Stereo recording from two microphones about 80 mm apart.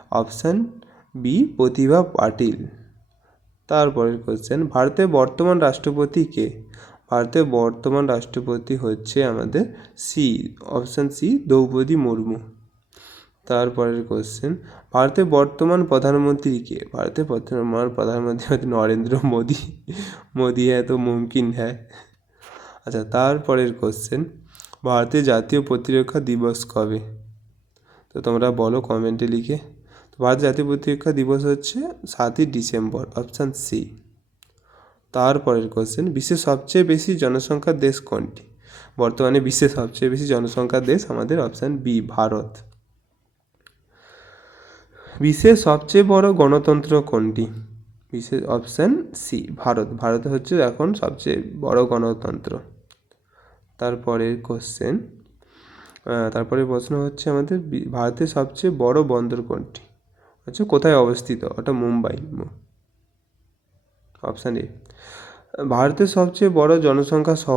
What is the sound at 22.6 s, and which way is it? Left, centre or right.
Speech, right.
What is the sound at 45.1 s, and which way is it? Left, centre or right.
Speech, right.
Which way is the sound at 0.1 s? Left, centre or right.
Right.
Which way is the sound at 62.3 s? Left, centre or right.
Centre.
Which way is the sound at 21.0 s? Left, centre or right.
Centre.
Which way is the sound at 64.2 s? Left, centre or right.
Right.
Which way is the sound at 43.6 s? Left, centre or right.
Right.